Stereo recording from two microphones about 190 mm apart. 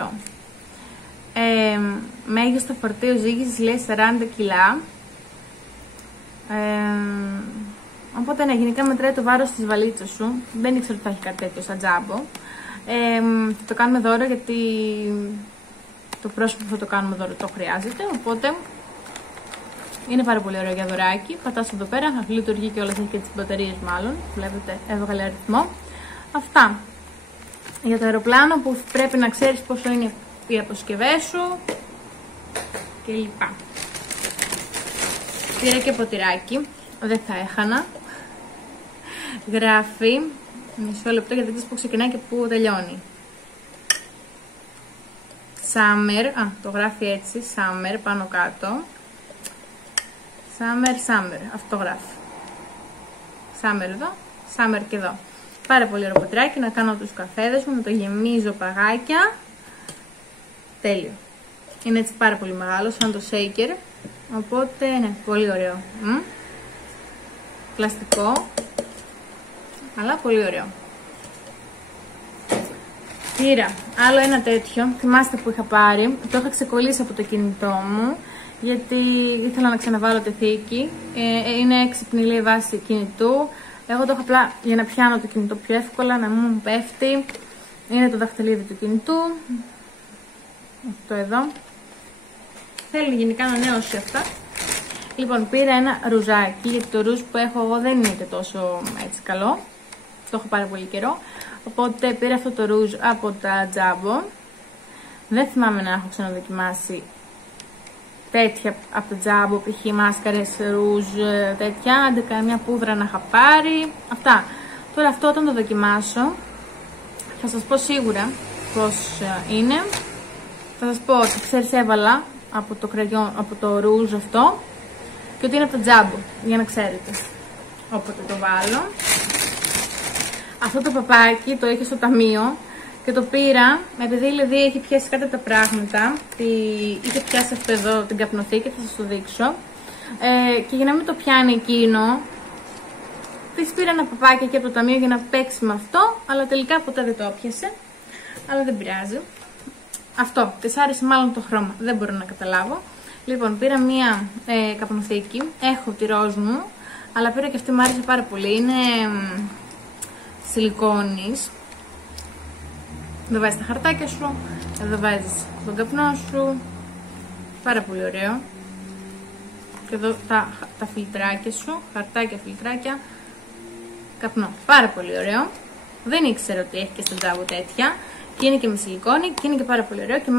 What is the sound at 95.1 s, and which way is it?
Speech, centre (ahead or behind).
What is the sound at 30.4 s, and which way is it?
Speech, centre (ahead or behind).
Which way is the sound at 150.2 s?
Centre (ahead or behind).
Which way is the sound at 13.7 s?
Centre (ahead or behind).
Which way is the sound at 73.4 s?
10° right (ahead or behind).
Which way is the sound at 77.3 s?
10° right (ahead or behind).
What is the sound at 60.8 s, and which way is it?
Speech, 5° right (ahead or behind).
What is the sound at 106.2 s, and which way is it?
Speech, 5° right (ahead or behind).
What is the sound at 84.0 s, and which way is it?
Speech, 15° right (ahead or behind).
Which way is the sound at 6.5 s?
Centre (ahead or behind).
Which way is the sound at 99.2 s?
Centre (ahead or behind).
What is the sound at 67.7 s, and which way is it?
Speech, centre (ahead or behind).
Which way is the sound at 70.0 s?
5° right (ahead or behind).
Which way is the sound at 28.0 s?
10° right (ahead or behind).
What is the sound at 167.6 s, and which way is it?
Speech, centre (ahead or behind).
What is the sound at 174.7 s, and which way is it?
Speech, centre (ahead or behind).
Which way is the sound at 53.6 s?
5° right (ahead or behind).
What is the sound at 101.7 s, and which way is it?
A woman's voice, centre (ahead or behind).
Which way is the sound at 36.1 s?
Centre (ahead or behind).